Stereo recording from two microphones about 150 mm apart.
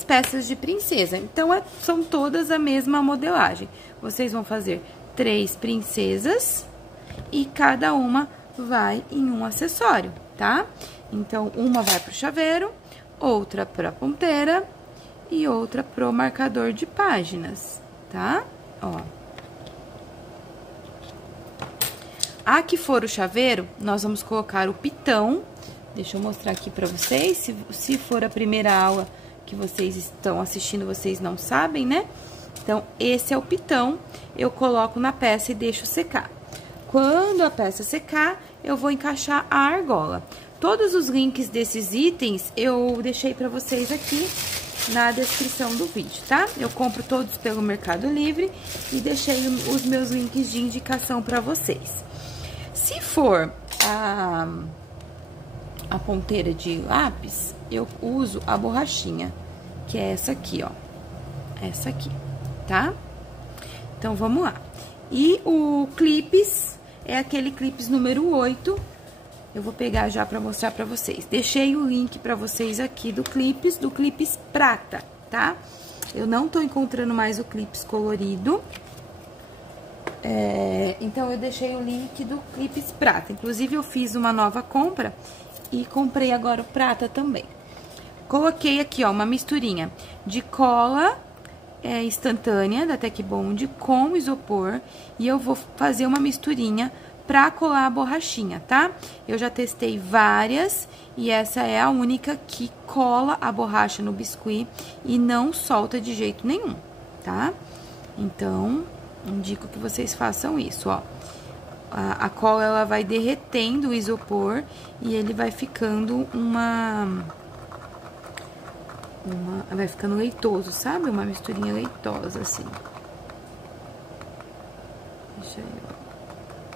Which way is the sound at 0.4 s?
20° left (ahead or behind).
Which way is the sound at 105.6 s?
Centre (ahead or behind).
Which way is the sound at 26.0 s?
45° right (ahead or behind).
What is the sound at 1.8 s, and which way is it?
A woman's voice, 10° left (ahead or behind).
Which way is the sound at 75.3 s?
10° right (ahead or behind).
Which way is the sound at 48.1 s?
5° right (ahead or behind).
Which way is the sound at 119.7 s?
10° right (ahead or behind).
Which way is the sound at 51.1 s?
15° left (ahead or behind).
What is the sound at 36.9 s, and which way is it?
A woman's voice, 35° right (ahead or behind).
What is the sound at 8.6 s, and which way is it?
A woman's voice, 20° left (ahead or behind).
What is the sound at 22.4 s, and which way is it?
Speech, 5° left (ahead or behind).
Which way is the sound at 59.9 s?
5° right (ahead or behind).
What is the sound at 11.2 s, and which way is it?
Speech, 20° right (ahead or behind).